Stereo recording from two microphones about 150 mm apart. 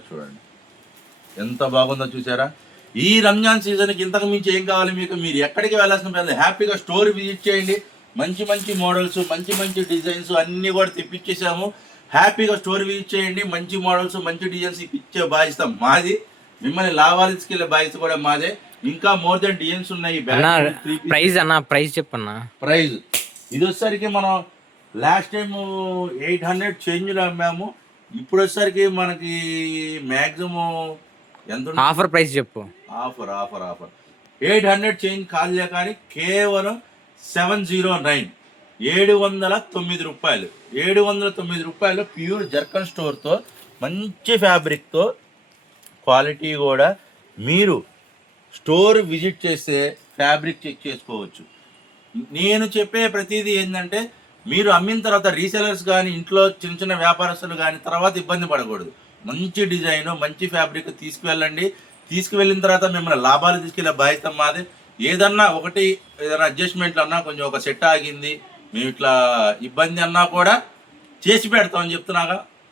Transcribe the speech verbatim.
చూడండి ఎంత బాగుందో చూసారా. ఈ రంజాన్ సీజన్కి ఇంతకు మించి ఏం కావాలి మీకు? మీరు ఎక్కడికి వెళ్ళాల్సిన పని, హ్యాపీగా స్టోర్ విజిట్ చేయండి. మంచి మంచి మోడల్స్, మంచి మంచి డిజైన్స్ అన్నీ కూడా తెప్పించేసాము. హ్యాపీగా స్టోర్ విజిట్ చేయండి. మంచి మోడల్స్, మంచి డిజైన్స్ ఇచ్చే బాధ్యత మాది. మిమ్మల్ని లాభాలు తీసుకెళ్లే బాధ్యత కూడా మాదే. ఇంకా మోర్ దెన్ డిజైన్స్ ఉన్నాయి. ప్రైస్ అన్న ప్రైస్ చెప్పన్నా. ప్రైస్ ఇది వచ్చేసరికి మనం లాస్ట్ టైం ఎయిట్ హండ్రెడ్ చేంజ్లో అమ్మాము. ఇప్పుడు వచ్చేసరికి మనకి మ్యాక్సిమం ఎంత ఆఫర్ ప్రైస్ చెప్పు. Offer offer offer eight hundred change కాదులే కానీ కేవలం సెవెన్ జీరో నైన్ ఏడు వందల తొమ్మిది రూపాయలు ఏడు వందల తొమ్మిది రూపాయలు ప్యూర్ జర్కన్ స్టోర్తో మంచి ఫ్యాబ్రిక్తో క్వాలిటీ కూడా మీరు స్టోర్ విజిట్ చేస్తే ఫ్యాబ్రిక్ చెక్ చేసుకోవచ్చు. నేను చెప్పే ప్రతిదీ ఏంటంటే మీరు అమ్మిన తర్వాత రీసెలర్స్ కానీ ఇంట్లో చిన్న చిన్న వ్యాపారస్తులు కానీ తర్వాత ఇబ్బంది పడకూడదు. మంచి డిజైన్, మంచి ఫ్యాబ్రిక్ తీసుకువెళ్ళండి. తీసుకువెళ్ళిన తర్వాత మిమ్మల్ని లాభాలు తీసుకెళ్ళే బాధ్యత మాది. ఏదన్నా ఒకటి ఏదైనా అడ్జస్ట్మెంట్లు అన్నా, కొంచెం ఒక సెట్ ఆగింది, మేము ఇట్లా ఇబ్బంది అన్నా కూడా చేసి పెడతామని చెప్తున్నాగా.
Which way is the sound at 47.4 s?
25° right (ahead or behind).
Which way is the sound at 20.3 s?
Centre (ahead or behind).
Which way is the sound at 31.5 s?
5° left (ahead or behind).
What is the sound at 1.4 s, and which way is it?
A man's voice, 5° left (ahead or behind).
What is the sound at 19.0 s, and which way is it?
Speech, 10° right (ahead or behind).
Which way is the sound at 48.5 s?
40° right (ahead or behind).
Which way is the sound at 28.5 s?
20° right (ahead or behind).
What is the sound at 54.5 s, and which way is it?
A man's voice, 10° right (ahead or behind).